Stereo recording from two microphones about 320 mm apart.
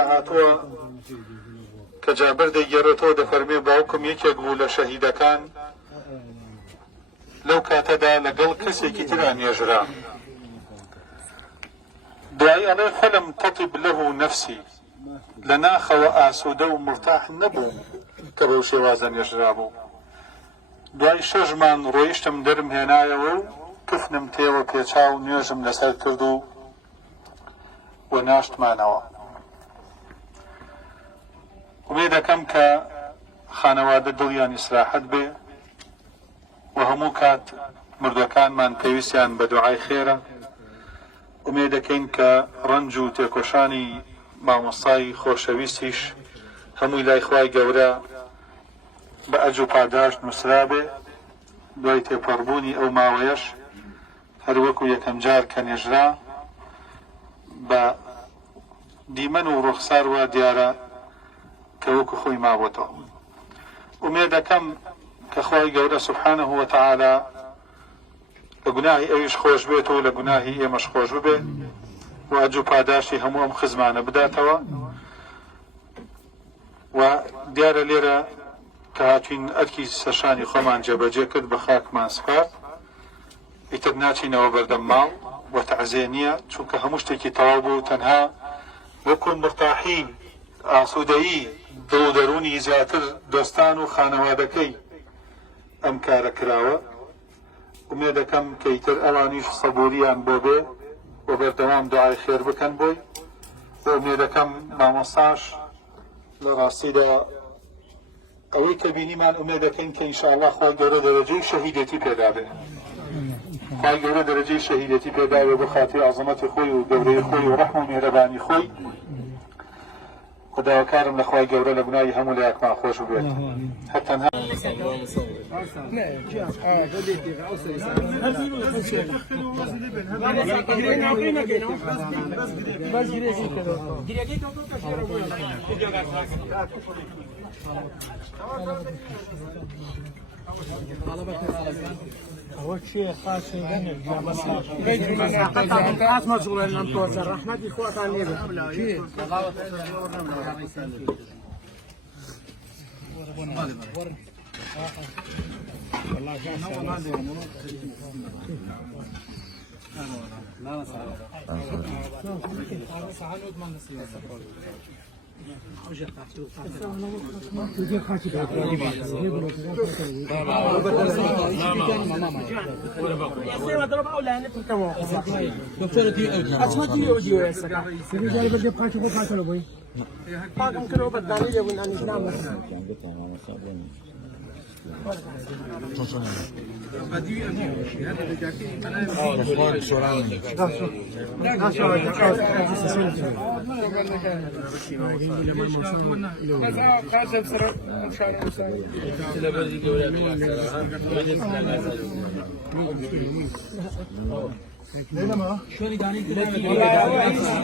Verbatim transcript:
هاتووە کە جابر دەیگەڕێتەوە دەفەرمێ باوکم یەکێک بوو لە شەهیدەکان لەو کاتەدا لەگەڵ کەسێکی ترا نێژرا دوایی ئەڵێ فەلەم تەطب لەه نەفسی لە ناخەوە ئاسوودە و مرتاح نەبوو کە بەو شێوازە نێژرا بوو دوای شەژمان ڕۆیشتم دەرم هێنایەوە و کفنم تێوە پێچاو نوێژم لەسەر کرد و و ناشتمانەوە وێ دەکەم کە خانەوادە دڵیان ئیسراحەت بێ و هەموو کات مردوەکانمان پێویستیان بە دوعای خێرە ومێ دەکەین کە ڕەنج و تێکۆشانی مامۆستای خۆشەویستیش هەمووی لای خوای گەورە بە ئەج و پاداشت نووسرا بێ دوای تێپەڕبوونی ئەو ماوەیەش هەروەکو یەکەم جار کە نێژرا بە دیمەن و ڕوخسار وە دیارە کە وەکو خۆی ماوەتەوە ومێ دەکەم کە خوای گەورە سوبحانەه وتەعالا لە گوناهی ئەویش خۆش بێتەوە و لە گوناهی ئێمەش خۆش ببێ و ئەج و پاداشتی هەموو ئەم خزمانە بداتەوە و دیارە لێرە کە هاتوین ئەرکی سەشانی خۆمان جێبەجێ کرد بە خاکمان سپار ئیتر ناچینەوە بەردەم ماڵ و تەعزیە نییە چونکە هەموو شتێکی تەواو بوو تەنها وەکو مرتاحی ئاسوودەیی دڵ و دەرونی زیاتر دۆستان و خانەوادەکەی ئەم کارە کراوە ومێ دەکەم کە ئیتر ئەوانیش سەبووریان بۆ بێ و بەردەوام دوعای خێر بکەن بۆی و ومێ دەکەم مامۆستاش لە ڕاستیدا ئەوەی کە بینیمان ومێ دەکەین کە ئینشاءالله خوای گەورە دەرەجەی شەهیدەتی پێدا بێ خوای گەورە دەرەجەی شەهیدەتی پێدا بێ بۆ خاتری عەزەمەتی خۆی و گەورەی خۆی و ڕەحم و مێرەبانی خۆی خداوەکارم لە خوای گەورە لە گوناهی هەموو لایەکمان خۆش بێت هەتەنها هو شيء خاص هنا مساق بيت المساق خاص مشغول لنا توزع رحمة إخوات عني شيء والله لا لا شو اللي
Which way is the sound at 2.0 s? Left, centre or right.
Centre.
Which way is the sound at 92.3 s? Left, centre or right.
Centre.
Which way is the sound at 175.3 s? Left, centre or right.
Left.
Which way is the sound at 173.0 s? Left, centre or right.
Centre.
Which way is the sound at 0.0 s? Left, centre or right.
Centre.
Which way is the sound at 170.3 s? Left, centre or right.
Left.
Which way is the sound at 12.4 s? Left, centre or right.
Centre.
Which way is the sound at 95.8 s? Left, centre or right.
Centre.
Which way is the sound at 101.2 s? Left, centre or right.
Centre.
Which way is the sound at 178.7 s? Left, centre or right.
Centre.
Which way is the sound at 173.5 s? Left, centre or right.
Centre.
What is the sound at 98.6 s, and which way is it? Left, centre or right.
Speech, centre.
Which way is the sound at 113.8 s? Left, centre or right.
Centre.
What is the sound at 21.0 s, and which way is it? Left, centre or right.
Speech, centre.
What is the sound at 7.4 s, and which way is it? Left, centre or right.
Speech, centre.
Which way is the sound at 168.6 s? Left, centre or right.
Left.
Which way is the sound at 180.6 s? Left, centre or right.
Centre.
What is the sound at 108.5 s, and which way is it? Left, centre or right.
A man's voice, centre.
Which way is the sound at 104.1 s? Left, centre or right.
Centre.